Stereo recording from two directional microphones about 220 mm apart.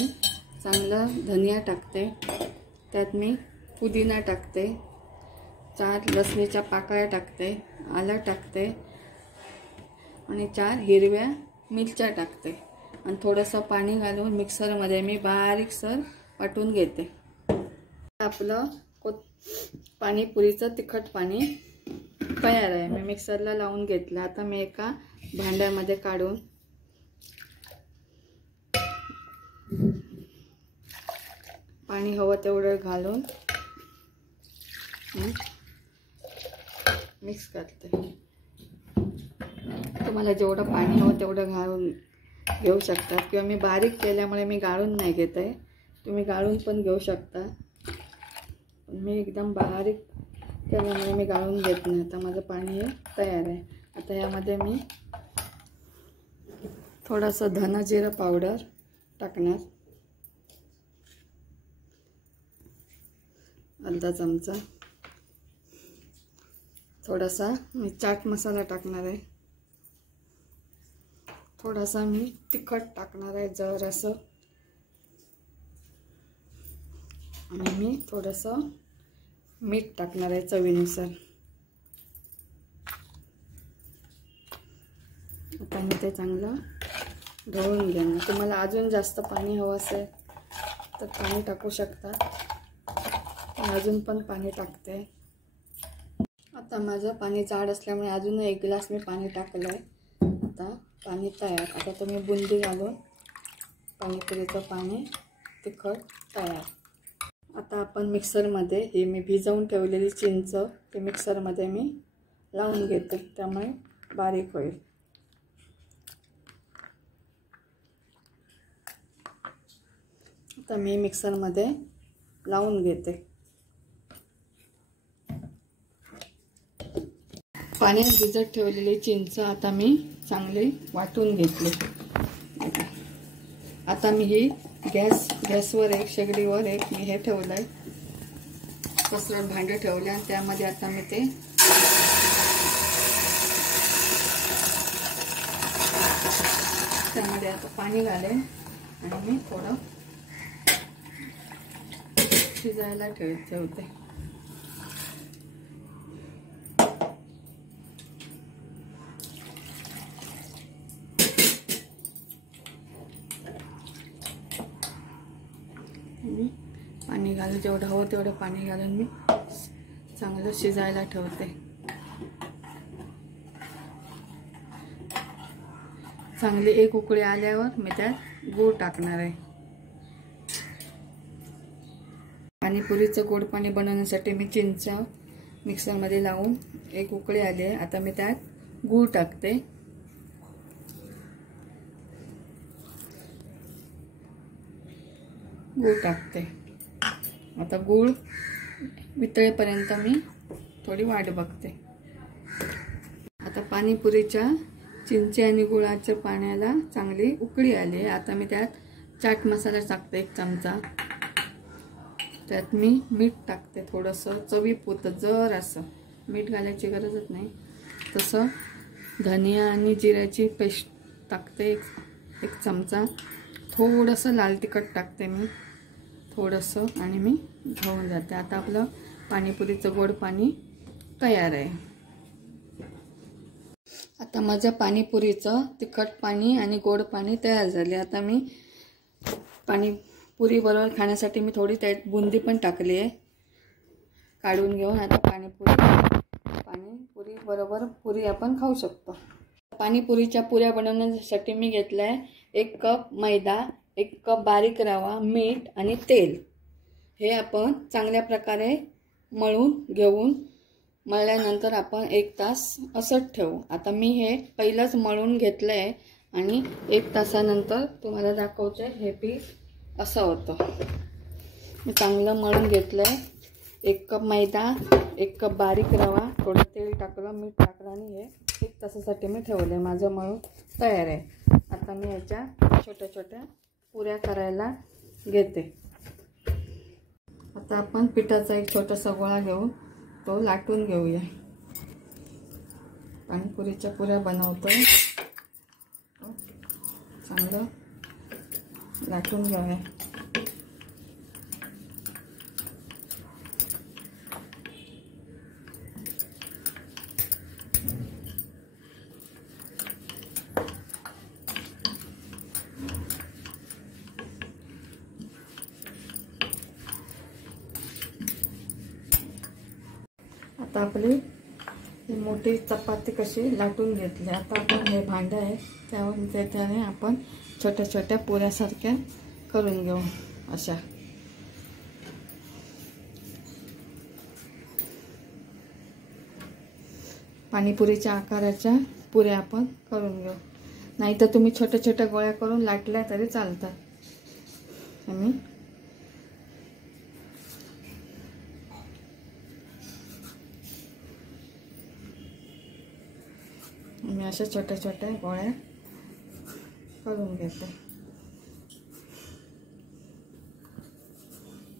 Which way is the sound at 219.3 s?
50° right (ahead or behind).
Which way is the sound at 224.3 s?
50° right (ahead or behind).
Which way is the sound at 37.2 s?
30° right (ahead or behind).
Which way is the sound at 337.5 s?
15° right (ahead or behind).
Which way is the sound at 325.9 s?
25° right (ahead or behind).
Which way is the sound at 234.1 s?
50° right (ahead or behind).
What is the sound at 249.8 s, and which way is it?
Speech, 40° right (ahead or behind).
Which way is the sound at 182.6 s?
50° right (ahead or behind).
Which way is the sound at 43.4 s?
30° right (ahead or behind).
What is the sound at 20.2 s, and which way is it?
Speech, 25° right (ahead or behind).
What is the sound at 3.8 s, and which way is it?
A woman's voice, 45° right (ahead or behind).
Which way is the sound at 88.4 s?
30° right (ahead or behind).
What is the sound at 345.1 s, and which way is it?
A woman's voice, 15° right (ahead or behind).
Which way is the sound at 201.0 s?
45° right (ahead or behind).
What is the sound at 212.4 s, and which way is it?
A woman's voice, 50° right (ahead or behind).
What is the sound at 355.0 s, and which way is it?
A woman's voice, 15° right (ahead or behind).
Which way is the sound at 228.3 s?
50° right (ahead or behind).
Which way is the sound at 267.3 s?
15° right (ahead or behind).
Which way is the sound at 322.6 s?
15° right (ahead or behind).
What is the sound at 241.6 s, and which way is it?
Speech, 40° right (ahead or behind).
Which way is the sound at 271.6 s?
15° right (ahead or behind).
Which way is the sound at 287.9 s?
35° right (ahead or behind).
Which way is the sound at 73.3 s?
25° right (ahead or behind).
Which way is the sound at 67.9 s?
25° right (ahead or behind).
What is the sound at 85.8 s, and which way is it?
Speech, 15° right (ahead or behind).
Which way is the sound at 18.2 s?
30° right (ahead or behind).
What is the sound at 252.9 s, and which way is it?
Speech, centre (ahead or behind).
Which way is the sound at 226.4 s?
50° right (ahead or behind).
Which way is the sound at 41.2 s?
30° right (ahead or behind).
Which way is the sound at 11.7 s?
40° right (ahead or behind).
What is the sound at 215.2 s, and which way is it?
A woman's voice, 50° right (ahead or behind).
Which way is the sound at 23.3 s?
25° right (ahead or behind).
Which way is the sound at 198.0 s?
Centre (ahead or behind).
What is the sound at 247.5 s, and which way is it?
Speech, 20° right (ahead or behind).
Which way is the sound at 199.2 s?
45° right (ahead or behind).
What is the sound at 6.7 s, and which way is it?
A woman's voice, 35° right (ahead or behind).